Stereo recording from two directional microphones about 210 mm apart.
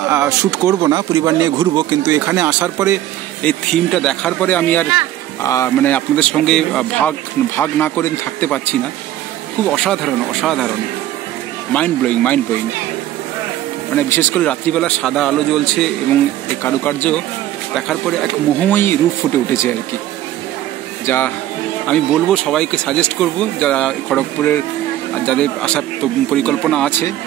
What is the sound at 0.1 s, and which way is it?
Speech, 15° right (ahead or behind).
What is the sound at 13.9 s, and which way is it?
Speech, 10° left (ahead or behind).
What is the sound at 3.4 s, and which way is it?
A man's voice, centre (ahead or behind).